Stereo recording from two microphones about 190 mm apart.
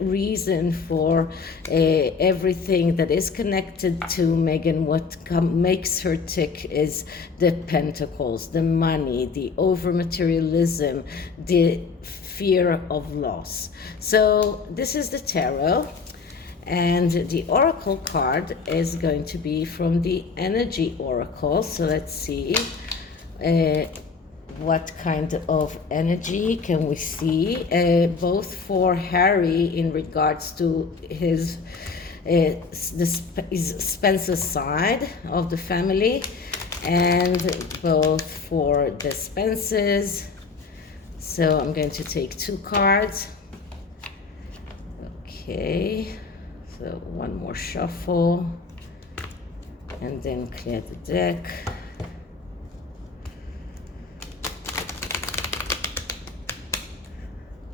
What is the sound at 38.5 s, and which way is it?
Speech, 50° left (ahead or behind).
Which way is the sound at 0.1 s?
50° left (ahead or behind).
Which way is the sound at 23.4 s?
55° left (ahead or behind).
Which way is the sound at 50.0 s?
50° left (ahead or behind).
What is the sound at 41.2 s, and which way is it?
A woman's voice, 55° left (ahead or behind).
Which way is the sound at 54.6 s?
15° left (ahead or behind).